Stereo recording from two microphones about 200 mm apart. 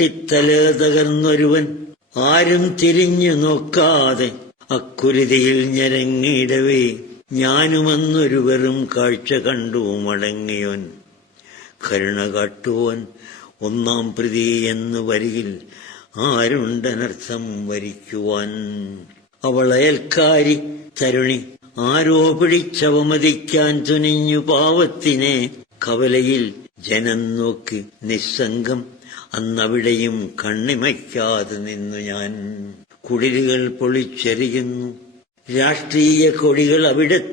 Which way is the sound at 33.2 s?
70° left (ahead or behind).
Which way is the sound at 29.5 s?
65° left (ahead or behind).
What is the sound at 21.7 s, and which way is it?
Mantra, 75° left (ahead or behind).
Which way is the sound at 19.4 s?
65° left (ahead or behind).